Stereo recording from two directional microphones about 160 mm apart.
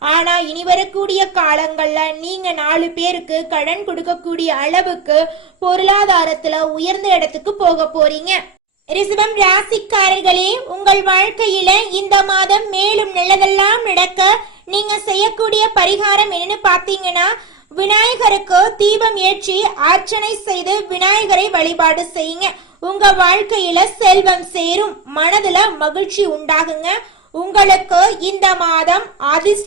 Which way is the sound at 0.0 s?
35° right (ahead or behind).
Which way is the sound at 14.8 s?
25° right (ahead or behind).